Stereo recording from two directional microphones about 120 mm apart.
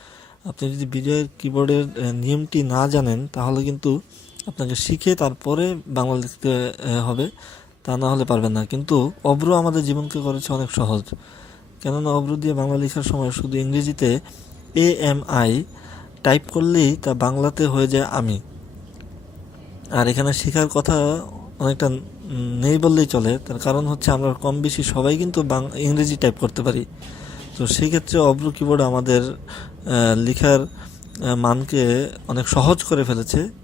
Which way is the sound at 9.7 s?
50° left (ahead or behind).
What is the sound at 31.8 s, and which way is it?
Speech, 50° left (ahead or behind).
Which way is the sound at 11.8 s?
45° left (ahead or behind).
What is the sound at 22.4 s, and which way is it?
Speech, 45° left (ahead or behind).